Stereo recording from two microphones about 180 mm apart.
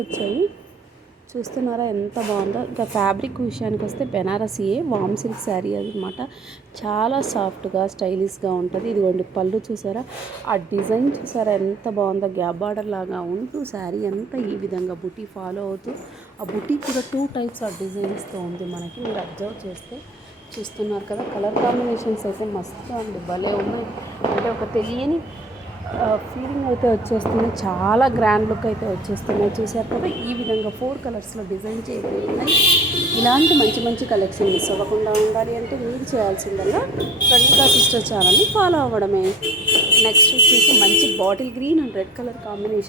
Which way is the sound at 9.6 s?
Centre (ahead or behind).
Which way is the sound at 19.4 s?
15° right (ahead or behind).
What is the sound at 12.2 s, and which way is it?
A woman's voice, 10° right (ahead or behind).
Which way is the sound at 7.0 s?
Centre (ahead or behind).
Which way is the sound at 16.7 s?
10° right (ahead or behind).